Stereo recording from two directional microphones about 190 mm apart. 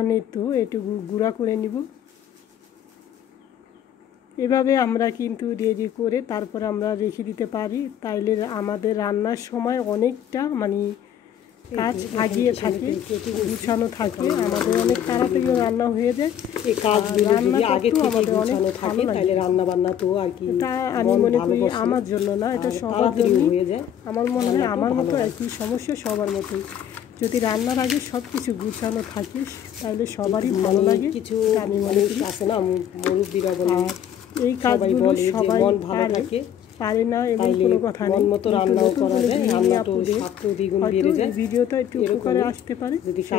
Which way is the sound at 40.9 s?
35° left (ahead or behind).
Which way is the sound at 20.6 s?
15° left (ahead or behind).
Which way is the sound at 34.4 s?
15° left (ahead or behind).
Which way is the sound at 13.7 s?
20° left (ahead or behind).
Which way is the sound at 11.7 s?
20° left (ahead or behind).